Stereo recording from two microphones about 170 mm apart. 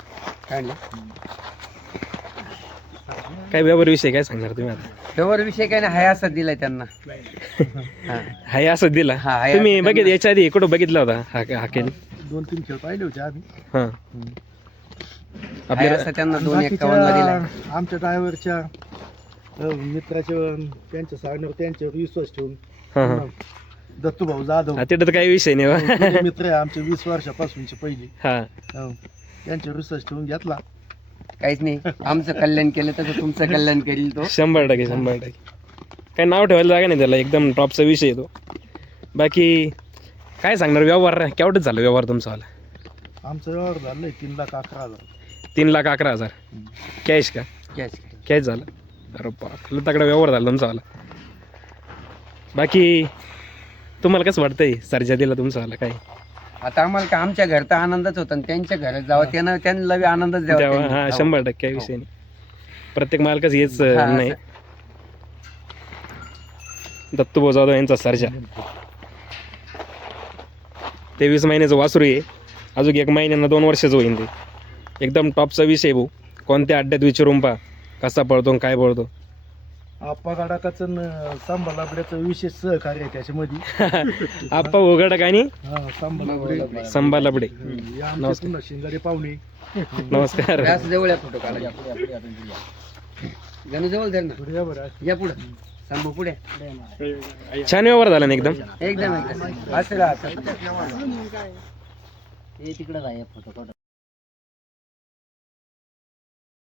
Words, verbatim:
काय काय व्यवहार विषय काय सांगणार तुम्ही आता? व्यवहार विषय काय नाही, हाय असं दिलाय त्यांना. हाय असं दिला. तुम्ही बघितलं याच्या आधी कुठं बघितला होता हा हा खेळ? दोन तीन खेळ पाहिले होते आधी. हा आपल्याला त्यांना दोन एकावन्न दिला. आमच्या ड्रायव्हरच्या मित्राच्या त्यांच्या सांगण्यावर त्यांच्यावर विश्वास ठेवून दत्तू भाऊ जाधव त्याच्यात काही विषय नाही, मित्र आहे आमचे वीस वर्षापासूनचे पहिले. हा त्यांच्यावर विश्वास ठेवून घेतला. काहीच नाही, आमचं कल्याण केलं तर तुमचं कल्याण करेल तो शंभर टक्के शंभर टक्के. काही नाव ठेवायला जागा नाही त्याला, एकदम टॉपचा विषय येतो. बाकी काय सांगणार, व्यवहार केवढंच झालं व्यवहार तुमचा? आमचा व्यवहार झालं तीन लाख अकरा हजार तीन लाख अकरा हजार कॅश का? कॅश कॅश झालं. अरे बाप, तगडा व्यवहार झाला तुमचा वाला. बाकी तुम्हाला कसं वाटतंय सर्जा दिला तुमचा वाला? काय आता आम्हाला का आमच्या घरचा आनंदच होता, त्यांच्या घरात जावं त्यांना त्यांना बी आनंदच द्यावा. हा शंभर टक्के काही विषय नाही, प्रत्येक मालकाच हेच नाही. दत्तूभाऊ जाधव यांचा सर्जा तेवीस महिन्याचं वासरू आहे, अजून एक महिन्यांना दोन वर्षाचं होईल. ते एकदम टॉपचा विषय भाऊ. कोणत्या अड्ड्यात विचारून पहा कसा पळतो काय पळतो. आप्पा गडाकाचं संभालाबड्याचं विशेष सहकार्य आहे त्याच्यामध्ये. आप्पा उघडक आणि संभालाबडे शिंगारे पाहुणे नमस्कार. जवळ फोटो काढा या पुढे संभू पुढे. छान व्यवहार झाला ना एकदम एकदम असं तिकडे फोटो काढा.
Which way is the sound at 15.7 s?
Centre (ahead or behind).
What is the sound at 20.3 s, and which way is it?
Speech, 45° right (ahead or behind).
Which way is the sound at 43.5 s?
35° left (ahead or behind).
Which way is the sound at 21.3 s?
60° right (ahead or behind).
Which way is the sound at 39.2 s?
10° left (ahead or behind).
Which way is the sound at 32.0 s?
5° right (ahead or behind).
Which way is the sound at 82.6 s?
15° left (ahead or behind).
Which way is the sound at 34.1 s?
5° left (ahead or behind).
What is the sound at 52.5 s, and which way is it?
A man's voice, 10° left (ahead or behind).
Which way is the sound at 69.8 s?
5° left (ahead or behind).